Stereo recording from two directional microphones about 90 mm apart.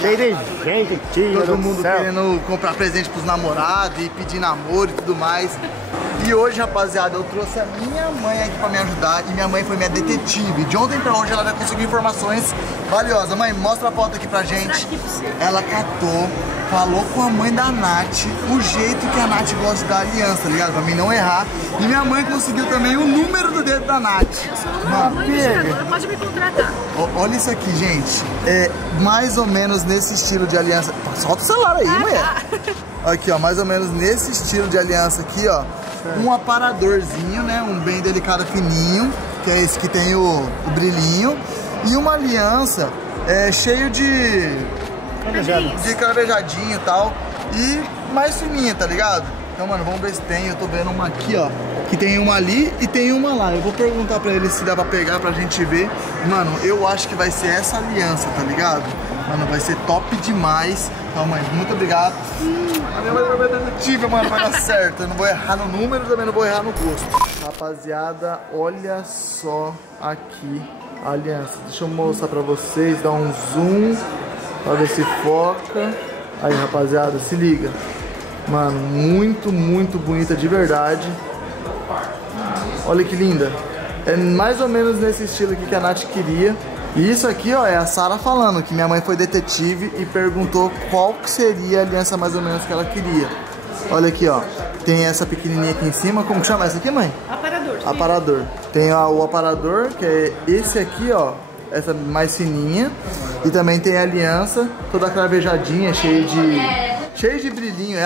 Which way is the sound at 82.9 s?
20° right (ahead or behind).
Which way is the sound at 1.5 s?
15° right (ahead or behind).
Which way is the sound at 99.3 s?
25° right (ahead or behind).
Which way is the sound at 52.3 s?
35° right (ahead or behind).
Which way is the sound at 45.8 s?
5° right (ahead or behind).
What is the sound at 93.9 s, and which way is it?
Speech, 40° right (ahead or behind).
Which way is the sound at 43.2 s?
35° right (ahead or behind).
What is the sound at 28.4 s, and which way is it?
Speech, 40° right (ahead or behind).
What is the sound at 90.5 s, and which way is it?
Speech, 40° right (ahead or behind).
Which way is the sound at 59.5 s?
10° right (ahead or behind).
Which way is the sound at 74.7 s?
15° right (ahead or behind).